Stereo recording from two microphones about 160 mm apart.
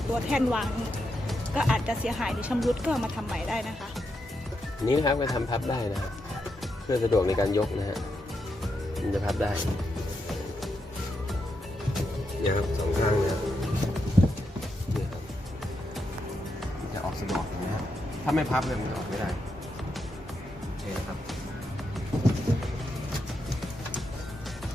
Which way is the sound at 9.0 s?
Centre (ahead or behind).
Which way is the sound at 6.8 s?
20° left (ahead or behind).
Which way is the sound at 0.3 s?
5° right (ahead or behind).